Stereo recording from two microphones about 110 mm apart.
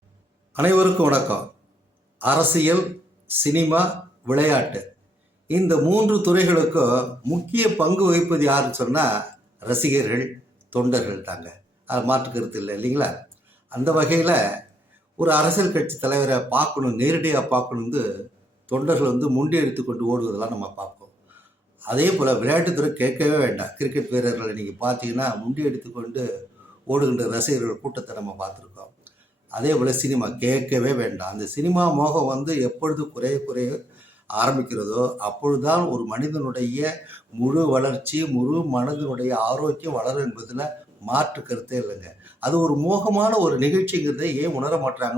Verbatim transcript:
அனைவருக்கும் வணக்கம். அரசியல், சினிமா, விளையாட்டு இந்த மூன்று துறைகளுக்கும் முக்கிய பங்கு வகிப்பது யாருன்னு சொன்னால் ரசிகர்கள், தொண்டர்கள் தாங்க. அது மாற்றுக்கருத்து இல்லை இல்லைங்களா? அந்த வகையில் ஒரு அரசியல் கட்சி தலைவரை பார்க்கணும், நேரடியாக பார்க்கணுன்னு தொண்டர்கள் வந்து முண்டி எடுத்து கொண்டு ஓடுவதெல்லாம் நம்ம பார்ப்போம். அதே போல் விளையாட்டுத்துறை கேட்கவே வேண்டாம். கிரிக்கெட் வீரர்களை நீங்கள் பார்த்தீங்கன்னா முண்டி எடுத்துக்கொண்டு ஓடுகின்ற ரசிகர்கள் கூட்டத்தை நம்ம பார்த்துருக்கோம். அதே போல் சினிமா கேட்கவே வேண்டாம். அந்த சினிமா மோகம் வந்து எப்பொழுது குறைய குறைய ஆரம்பிக்கிறதோ அப்பொழுதுதான் ஒரு மனிதனுடைய முழு வளர்ச்சி, முழு மனதனுடைய ஆரோக்கியம் வளரும் என்பதில் மாற்று கருத்தே இல்லைங்க. அது ஒரு மோகமான ஒரு நிகழ்ச்சிங்கிறதை ஏன் உணர மாட்டாங்க?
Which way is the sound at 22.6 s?
15° right (ahead or behind).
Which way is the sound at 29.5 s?
20° right (ahead or behind).